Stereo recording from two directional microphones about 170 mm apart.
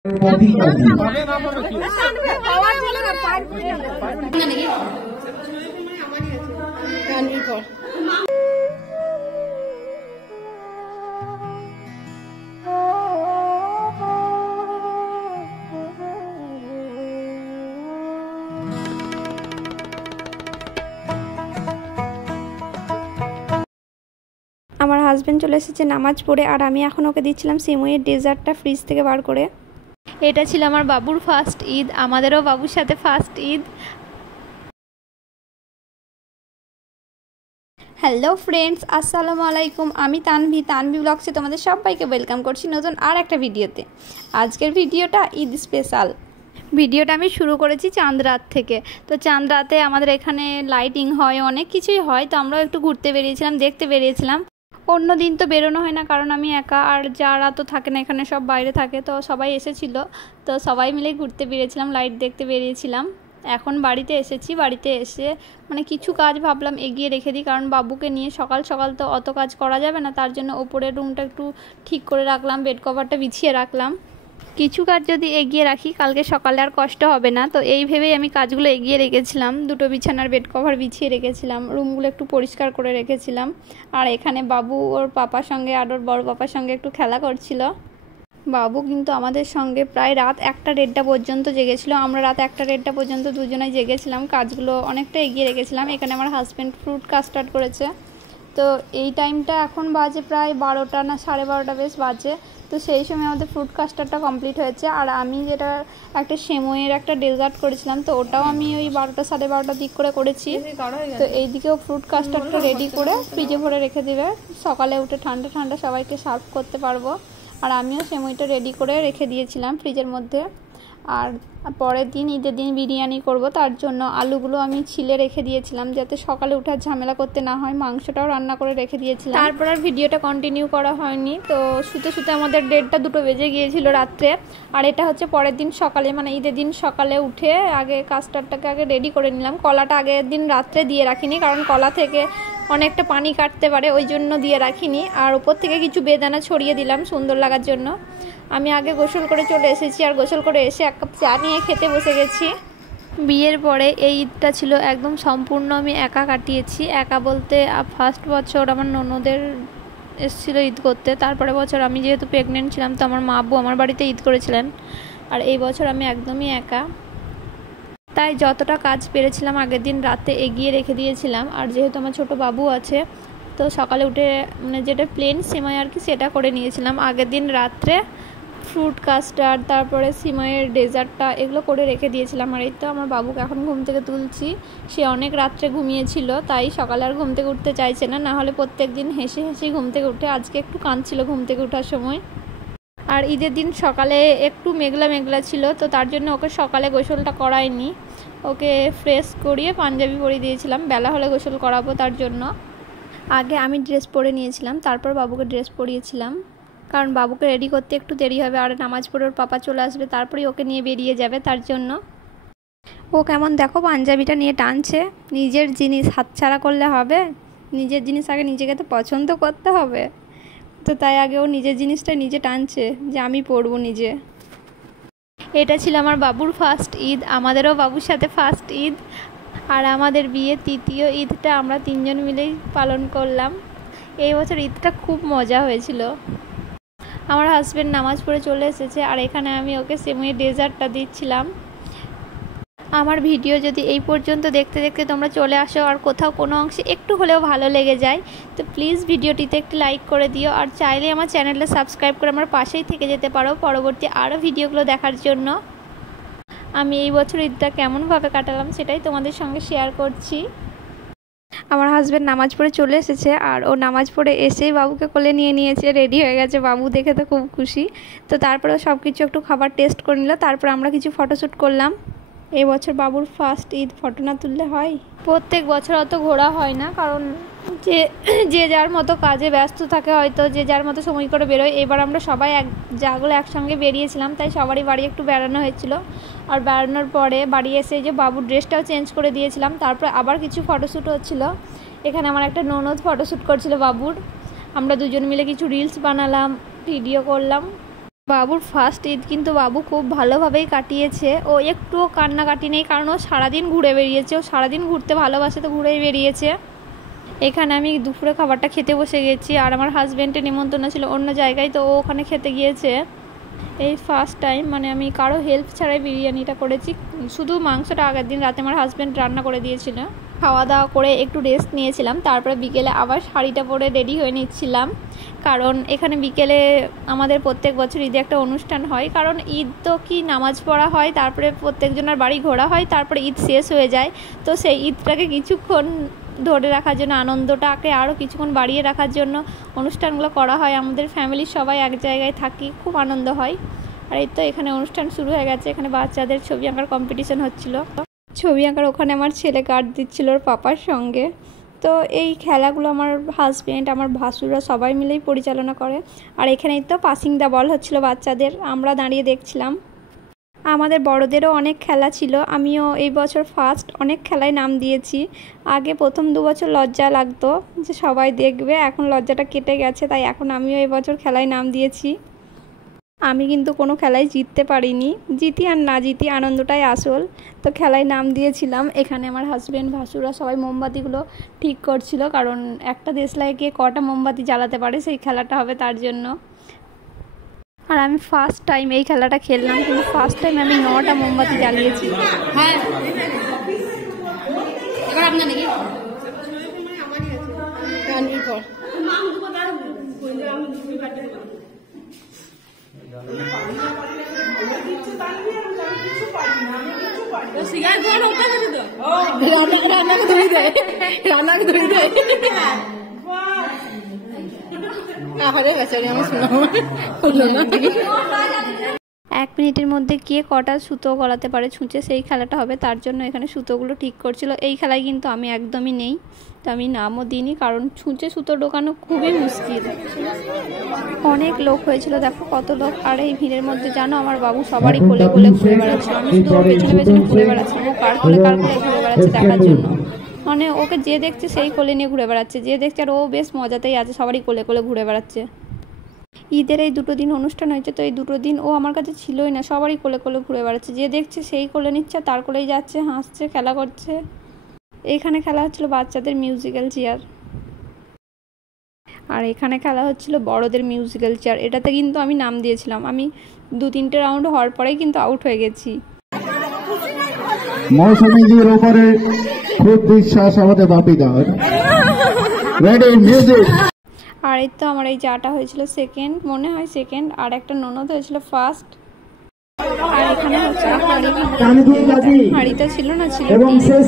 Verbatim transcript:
আমার হাজবেন্ড চলে এসেছে নামাজ পড়ে, আর আমি এখন ওকে দিচ্ছিলাম সিমুইয়ের ডেজার্টটা ফ্রিজ থেকে বার করে। এটা ছিল আমার বাবুর ফার্স্ট ঈদ, আমাদেরও বাবুর সাথে ফার্স্ট ঈদ। হ্যালো ফ্রেন্ডস, আসসালামু আলাইকুম। আমি তানভি, তানভি ব্লগসে তোমাদের সবাইকে ওয়েলকাম করছি নতুন আর একটা ভিডিওতে। আজকের ভিডিওটা ঈদ স্পেশাল। ভিডিওটা আমি শুরু করেছি চাঁদ রাত থেকে। তো চাঁদ রাতে আমাদের এখানে লাইটিং হয়, অনেক কিছুই হয়, তো আমরাও একটু ঘুরতে বেরিয়েছিলাম, দেখতে বেরিয়েছিলাম। অন্য দিন তো বেরোনো হয় না, কারণ আমি একা, আর যারা তো থাকে না এখানে সব বাইরে থাকে, তো সবাই এসেছিল, তো সবাই মিলে ঘুরতে বেরিয়েছিলাম, লাইট দেখতে বেরিয়েছিলাম। এখন বাড়িতে এসেছি, বাড়িতে এসে মানে কিছু কাজ ভাবলাম এগিয়ে রেখে দিই, কারণ বাবুকে নিয়ে সকাল সকাল তো অত কাজ করা যাবে না, তার জন্য ওপরের রুমটা একটু ঠিক করে রাখলাম, বেড কভারটা বিছিয়ে রাখলাম। কিছু কাজ যদি এগিয়ে রাখি কালকে সকালে আর কষ্ট হবে না, তো এই ভেবেই আমি কাজগুলো এগিয়ে রেখেছিলাম। দুটো বিছানার বেড কভার বিছিয়ে রেখেছিলাম, রুমগুলো একটু পরিষ্কার করে রেখেছিলাম। আর এখানে বাবু ওর পাপার সঙ্গে আর ওর বড় পাপার সঙ্গে একটু খেলা করছিল। বাবু কিন্তু আমাদের সঙ্গে প্রায় রাত একটা দেড়টা পর্যন্ত জেগেছিল। আমরা রাত একটা দেড়টা পর্যন্ত দুজনেই জেগেছিলাম, কাজগুলো অনেকটা এগিয়ে রেখেছিলাম। এখানে আমার হাজব্যান্ড ফ্রুট কাস্টার্ড করেছে। তো এই টাইমটা এখন বাজে প্রায় বারোটা না সাড়ে বারোটা বেশ বাজে, তো সেই সময় আমাদের ফ্রুট কাস্টার্ডটা কমপ্লিট হয়েছে। আর আমি যেটা একটা সেমইয়ের একটা ডেজার্ট করেছিলাম, তো ওটাও আমি ওই বারোটা সাড়ে বারোটা দিক করে করেছি। তো এই দিকেও ফ্রুট কাস্টার্ডটা রেডি করে ফ্রিজে ভরে রেখে দিলে সকালে উঠে ঠান্ডা ঠান্ডা সবাইকে সার্ভ করতে পারবো। আর আমিও সেমইটা রেডি করে রেখে দিয়েছিলাম ফ্রিজের মধ্যে। আর পরের দিন ঈদের দিন বিরিয়ানি করব, তার জন্য আলুগুলো আমি ছিলে রেখে দিয়েছিলাম যাতে সকালে উঠার ঝামেলা করতে না হয়। মাংসটাও রান্না করে রেখে দিয়েছিলাম। তারপর আর ভিডিওটা কন্টিনিউ করা হয়নি। তো শুতে শুতে আমাদের দেড়টা দুটো বেজে গিয়েছিল রাত্রে। আর এটা হচ্ছে পরের দিন সকালে, মানে ঈদের দিন সকালে উঠে আগে কাস্টার্ডটাকে আগে রেডি করে নিলাম। কলাটা আগের দিন রাত্রে দিয়ে রাখিনি, কারণ কলা থেকে অনেকটা পানি কাটতে পারে, ওই জন্য দিয়ে রাখিনি। আর ওপর থেকে কিছু বেদানা ছড়িয়ে দিলাম সুন্দর লাগার জন্য। আমি আগে গোসল করে চলে এসেছি, আর গোসল করে এসে এক কাপ চা নিয়ে খেতে বসে গেছি। বিয়ের পরে এই ঈদটা ছিল একদম সম্পূর্ণ আমি একা কাটিয়েছি। একা বলতে ফার্স্ট বছর আমার ননদের এসেছিল ঈদ করতে, তারপরে বছর আমি যেহেতু প্রেগনেন্ট ছিলাম, তো আমার মা আব্বু আমার বাড়িতে ঈদ করেছিলেন। আর এই বছর আমি একদমই একা, তাই যতটা কাজ পেরেছিলাম আগের দিন রাতে এগিয়ে রেখে দিয়েছিলাম। আর যেহেতু আমার ছোট বাবু আছে, তো সকালে উঠে মানে যেটা প্লেন সিমাই আর কি সেটা করে নিয়েছিলাম। আগের দিন রাত্রে ফ্রুট কাস্টার্ড, তারপরে সিমাইয়ের ডেজার্টটা এগুলো করে রেখে দিয়েছিলাম। আর এই তো আমার বাবুকে এখন ঘুম থেকে তুলছি। সে অনেক রাত্রে ঘুমিয়েছিল, তাই সকালে আর ঘুম থেকে উঠতে চাইছে না, না হলে প্রত্যেক দিন হেসে হেসে ঘুম থেকে উঠে। আজকে একটু কাঁদছিল ঘুম থেকে ওঠার সময়। আর ঈদের দিন সকালে একটু মেঘলা মেঘলা ছিল, তো তার জন্য ওকে সকালে গোসলটা করাইনি, ওকে ফ্রেশ করিয়ে পাঞ্জাবি পরিয়ে দিয়েছিলাম। বেলা হলে গোসল করাবো, তার জন্য আগে আমি ড্রেস পরে নিয়েছিলাম, তারপর বাবুকে ড্রেস পরিয়েছিলাম, কারণ বাবুকে রেডি করতে একটু দেরি হবে। আর নামাজ পড়ে ওর পাপা চলে আসবে, তারপরেই ওকে নিয়ে বেরিয়ে যাবে, তার জন্য। ও কেমন দেখো পাঞ্জাবিটা নিয়ে টানছে। নিজের জিনিস হাতছাড়া করলে হবে? নিজের জিনিস আগে নিজেকে তো পছন্দ করতে হবে, তো তাই আগে ও নিজের জিনিসটা নিজে টানছে যে আমি পরবো নিজে। এটা ছিল আমার বাবুর ফার্স্ট ঈদ, আমাদেরও বাবুর সাথে ফার্স্ট ঈদ। আর আমাদের বিয়ে তৃতীয় ঈদটা আমরা তিনজন মিলেই পালন করলাম। এই বছর ঈদটা খুব মজা হয়েছিল। আমার হাজব্যান্ড নামাজ পড়ে চলে এসেছে, আর এখানে আমি ওকে সেমইয়ের ডেজার্টটা দিচ্ছিলাম। আমার ভিডিও যদি এই পর্যন্ত দেখতে দেখতে তোমরা চলে আসো, আর কোথাও কোনো অংশে একটু হলেও ভালো লেগে যায়, তো প্লিজ ভিডিওটিতে একটু লাইক করে দিও। আর চাইলে আমার চ্যানেলটা সাবস্ক্রাইব করে আমার পাশেই থেকে যেতে পারো পরবর্তী আরও ভিডিওগুলো দেখার জন্য। আমি এই বছর ঈদটা কেমনভাবে কাটালাম সেটাই তোমাদের সঙ্গে শেয়ার করছি। আমার হাজব্যান্ড নামাজ পড়ে চলে এসেছে আর ও নামাজ পড়ে এসেই বাবুকে কোলে নিয়ে নিয়েছে, রেডি হয়ে গেছে। বাবু দেখে তো খুব খুশি। তো তারপরে সব কিছু একটু খাবার টেস্ট করে নিল, তারপর আমরা কিছু ফটোশ্যুট করলাম। এই বছর বাবুর ফার্স্ট ঈদ, ফটো না তুললে হয়? প্রত্যেক বছর অত ঘোরা হয় না, কারণ যে যে যার মতো কাজে ব্যস্ত থাকে, হয়তো যে যার মতো সময় করে বেরোয়। এবার আমরা সবাই এক যাগুলো একসঙ্গে বেরিয়েছিলাম, তাই সবারই বাড়ি একটু বেড়ানো হয়েছিল। আর বেড়ানোর পরে বাড়ি এসে যে বাবুর ড্রেসটাও চেঞ্জ করে দিয়েছিলাম। তারপরে আবার কিছু ফটোশ্যুট হচ্ছিলো। এখানে আমার একটা ননদ ফটোশ্যুট করছিল বাবুর। আমরা দুজন মিলে কিছু রিলস বানালাম, ভিডিও করলাম। বাবুর ফার্স্ট ঈদ কিন্তু বাবু খুব ভালোভাবেই কাটিয়েছে। ও একটুও কান্নাকাটি নেই, কারণ ও সারাদিন ঘুরে বেরিয়েছে। ও সারাদিন ঘুরতে ভালোবাসে, তো ঘুরেই বেরিয়েছে। এখানে আমি দুপুরে খাবারটা খেতে বসে গেছি, আর আমার হাজব্যান্ডের নিমন্ত্রণ ছিল অন্য জায়গায়, তো ও ওখানে খেতে গিয়েছে। এই ফার্স্ট টাইম মানে আমি কারো হেল্প ছাড়াই বিরিয়ানিটা করেছি। শুধু মাংসটা আগের দিন রাতে আমার হাজব্যান্ড রান্না করে দিয়েছিল। খাওয়া দাওয়া করে একটু রেস্ট নিয়েছিলাম, তারপরে বিকেলে আবার শাড়িটা পরে রেডি হয়ে নিচ্ছিলাম, কারণ এখানে বিকেলে আমাদের প্রত্যেক বছর ঈদে একটা অনুষ্ঠান হয়। কারণ ঈদ তো কি নামাজ পড়া হয়, তারপরে প্রত্যেকজনের বাড়ি ঘোরা হয়, তারপরে ঈদ শেষ হয়ে যায়। তো সেই ঈদটাকে কিছুক্ষণ ধরে রাখার জন্য, আনন্দটাকে আরও কিছুক্ষণ বাড়িয়ে রাখার জন্য অনুষ্ঠানগুলো করা হয়। আমাদের ফ্যামিলির সবাই এক জায়গায় থাকি, খুব আনন্দ হয়। আর এই তো এখানে অনুষ্ঠান শুরু হয়ে গেছে। এখানে বাচ্চাদের ছবি আঁকার কম্পিটিশন হচ্ছিল। ছবি আঁকার ওখানে আমার ছেলে কার্ড দিচ্ছিল ওর পাপার সঙ্গে। তো এই খেলাগুলো আমার হাজব্যান্ড, আমার ভাসুররা সবাই মিলেই পরিচালনা করে। আর এখানেই তো পাসিং দ্য বল হচ্ছিল বাচ্চাদের, আমরা দাঁড়িয়ে দেখছিলাম। আমাদের বড়দেরও অনেক খেলা ছিল। আমিও এই বছর ফার্স্ট অনেক খেলায় নাম দিয়েছি। আগে প্রথম দু বছর লজ্জা লাগতো যে সবাই দেখবে, এখন লজ্জাটা কেটে গেছে, তাই এখন আমিও এই বছর খেলায় নাম দিয়েছি। আমি কিন্তু কোনো খেলায় জিততে পারিনি, জিতি আর না জিতি আনন্দটাই আসল। তো খেলায় নাম দিয়েছিলাম। এখানে আমার হাজব্যান্ড ভাসুরা সবাই মোমবাতিগুলো ঠিক করছিল, কারণ একটা দেশলাইয়ে কে কটা মোমবাতি জ্বালাতে পারে সেই খেলাটা হবে তার জন্য। আর আমি ফার্স্ট টাইম এই খেলাটা খেললাম, কিন্তু ফার্স্ট টাইম আমি নটা মোমবাতি জ্বালিয়েছি। হ্যাঁ এবার আপনার নাকি এক মিনিটের মধ্যে কে কটা সুতো গলাতে পারে ছুঁচে সেই খেলাটা হবে, তার জন্য এখানে সুতোগুলো ঠিক করছিল। এই খেলায় কিন্তু আমি একদমই নেই, তো আমি নামও দিইনি, কারণ ছুঁচে সুতো ঢোকানো খুবই মুশকিল। অনেক লোক হয়েছিল, দেখো কত লোক। আর এই ভিড়ের মধ্যে জানো আমার বাবু সবারই কোলে কোলে ঘুরে বেড়াচ্ছে। আমি শুধু পেছনে পেছনে ঘুরে বেড়াচ্ছিলাম, ও কার কোলে কার কোলে ঘুরে বেড়াচ্ছে দেখার জন্য। মানে ওকে যে দেখছে সেই কোলে নিয়ে ঘুরে বেড়াচ্ছে, যে দেখছে আর ও বেশ মজাতেই আছে, সবারই কোলে কোলে ঘুরে বেড়াচ্ছে। ঈদের এই দুটো দিন অনুষ্ঠান হয়েছে, তো এই দুটো দিন ও আমার কাছে ছিলই না, সবারই কোলে কোলে ঘুরে বেড়াচ্ছে। যে দেখছে সেই কোলে নিচ্ছে, তার কোলেই যাচ্ছে, হাসছে, খেলা করছে। এইখানে খেলা হচ্ছিল বাচ্চাদের মিউজিক্যাল চেয়ার, আর এখানে খেলা হচ্ছিল বড়দের মিউজিক্যাল চেয়ার। এটাতে কিন্তু আমি নাম দিয়েছিলাম। আমি দু তিনটে রাউন্ড হওয়ার পরেই কিন্তু আউট হয়ে গেছি। মৌসুমীজির উপরে খুব বিশ্বাস আমাদের বাপিদার। Ready music. আর এই তো আমার এই যাটা হয়েছিল সেকেন্ড, মনে হয় সেকেন্ড, আর একটা ননদ হয়েছিল ফার্স্ট। আর এখানে হচ্ছে হাড়িটা ছিল না, ছিল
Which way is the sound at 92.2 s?
40° right (ahead or behind).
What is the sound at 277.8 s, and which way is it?
A woman's voice, 35° right (ahead or behind).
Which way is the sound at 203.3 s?
45° right (ahead or behind).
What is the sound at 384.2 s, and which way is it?
A woman's voice, 40° right (ahead or behind).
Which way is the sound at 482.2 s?
40° right (ahead or behind).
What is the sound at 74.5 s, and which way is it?
Speech, 50° right (ahead or behind).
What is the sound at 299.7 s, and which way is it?
A woman's voice, 45° right (ahead or behind).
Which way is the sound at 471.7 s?
10° left (ahead or behind).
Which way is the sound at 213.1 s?
50° right (ahead or behind).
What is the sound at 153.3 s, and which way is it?
A woman's voice, 55° right (ahead or behind).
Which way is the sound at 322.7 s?
30° right (ahead or behind).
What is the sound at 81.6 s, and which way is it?
A woman's voice, 25° right (ahead or behind).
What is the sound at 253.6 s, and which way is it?
A woman's voice, 40° right (ahead or behind).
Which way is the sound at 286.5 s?
30° right (ahead or behind).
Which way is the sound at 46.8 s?
55° right (ahead or behind).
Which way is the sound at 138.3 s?
30° right (ahead or behind).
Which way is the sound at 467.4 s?
Centre (ahead or behind).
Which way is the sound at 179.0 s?
40° right (ahead or behind).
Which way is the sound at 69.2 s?
35° right (ahead or behind).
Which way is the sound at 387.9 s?
55° right (ahead or behind).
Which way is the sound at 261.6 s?
55° right (ahead or behind).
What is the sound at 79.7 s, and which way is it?
A woman's voice, 50° right (ahead or behind).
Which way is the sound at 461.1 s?
45° right (ahead or behind).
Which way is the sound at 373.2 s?
55° right (ahead or behind).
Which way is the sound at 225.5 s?
55° right (ahead or behind).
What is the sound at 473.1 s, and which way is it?
A man's voice, 10° left (ahead or behind).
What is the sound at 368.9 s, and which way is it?
Speech, 40° right (ahead or behind).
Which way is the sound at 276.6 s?
20° right (ahead or behind).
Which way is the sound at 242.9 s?
45° right (ahead or behind).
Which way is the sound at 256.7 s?
35° right (ahead or behind).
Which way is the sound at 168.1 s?
45° right (ahead or behind).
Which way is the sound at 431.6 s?
45° right (ahead or behind).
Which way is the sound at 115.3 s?
30° right (ahead or behind).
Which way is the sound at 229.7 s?
55° right (ahead or behind).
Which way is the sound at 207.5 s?
50° right (ahead or behind).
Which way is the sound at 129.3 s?
45° right (ahead or behind).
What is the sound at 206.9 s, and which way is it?
Speech, 50° right (ahead or behind).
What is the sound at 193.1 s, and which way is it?
A woman's voice, 50° right (ahead or behind).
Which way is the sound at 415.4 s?
25° right (ahead or behind).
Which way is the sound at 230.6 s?
45° right (ahead or behind).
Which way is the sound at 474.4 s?
40° right (ahead or behind).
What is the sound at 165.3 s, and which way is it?
A woman's voice, 35° right (ahead or behind).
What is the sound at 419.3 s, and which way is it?
A woman's voice, 55° right (ahead or behind).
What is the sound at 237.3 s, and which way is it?
A woman's voice, 45° right (ahead or behind).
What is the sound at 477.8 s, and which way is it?
A woman's voice, 25° right (ahead or behind).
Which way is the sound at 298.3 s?
50° right (ahead or behind).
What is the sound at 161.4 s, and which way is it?
A woman's voice, 45° right (ahead or behind).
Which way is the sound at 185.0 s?
35° right (ahead or behind).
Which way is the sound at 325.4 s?
40° right (ahead or behind).